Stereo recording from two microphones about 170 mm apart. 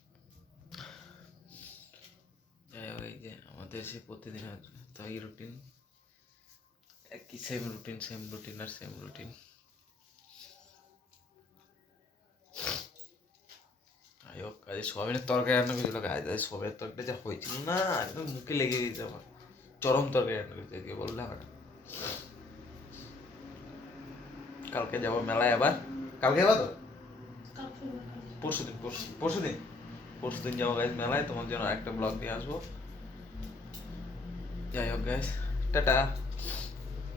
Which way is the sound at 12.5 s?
5° left (ahead or behind).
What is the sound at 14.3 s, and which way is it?
Speech, 10° left (ahead or behind).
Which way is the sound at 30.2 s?
10° left (ahead or behind).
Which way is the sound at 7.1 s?
Centre (ahead or behind).